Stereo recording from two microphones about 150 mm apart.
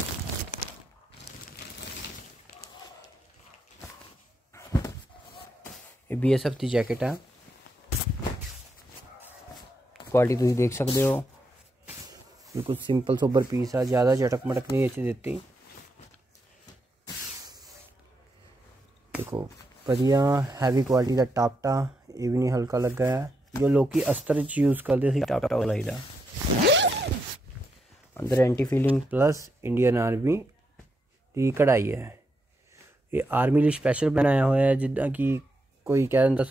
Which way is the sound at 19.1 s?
15° right (ahead or behind).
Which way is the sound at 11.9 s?
20° right (ahead or behind).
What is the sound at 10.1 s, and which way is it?
Speech, 20° left (ahead or behind).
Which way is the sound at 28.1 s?
15° left (ahead or behind).